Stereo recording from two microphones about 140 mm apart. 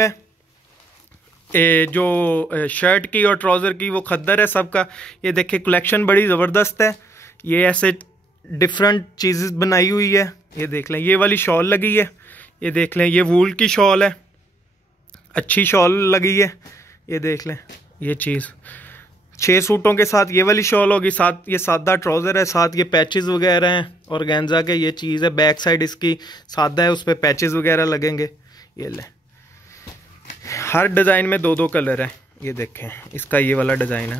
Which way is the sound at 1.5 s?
15° left (ahead or behind).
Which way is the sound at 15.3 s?
10° left (ahead or behind).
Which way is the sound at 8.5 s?
30° left (ahead or behind).